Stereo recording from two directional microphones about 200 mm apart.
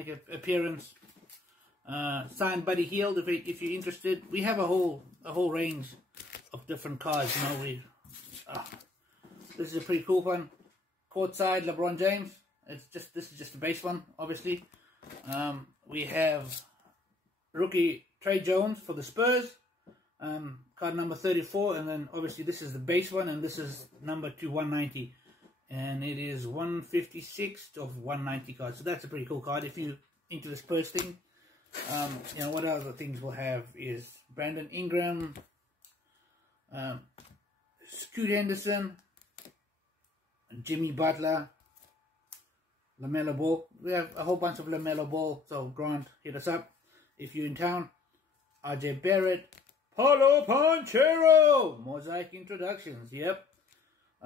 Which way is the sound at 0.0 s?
10° right (ahead or behind).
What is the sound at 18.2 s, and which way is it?
Speech, 15° right (ahead or behind).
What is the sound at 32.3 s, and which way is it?
Speech, 15° right (ahead or behind).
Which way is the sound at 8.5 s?
10° right (ahead or behind).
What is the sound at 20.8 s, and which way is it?
Speech, 15° right (ahead or behind).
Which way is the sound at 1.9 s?
10° right (ahead or behind).